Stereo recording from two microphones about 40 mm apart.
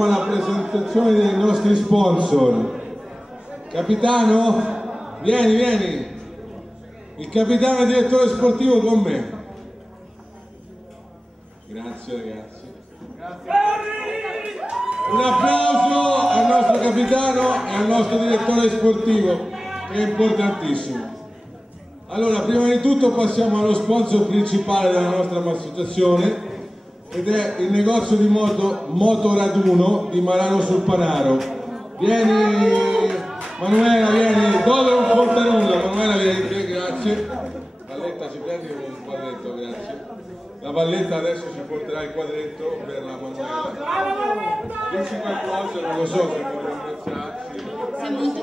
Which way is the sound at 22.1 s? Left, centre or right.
Centre.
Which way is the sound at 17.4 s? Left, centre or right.
Centre.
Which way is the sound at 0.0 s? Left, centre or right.
Centre.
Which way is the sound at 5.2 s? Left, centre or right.
Centre.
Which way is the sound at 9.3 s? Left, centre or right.
Centre.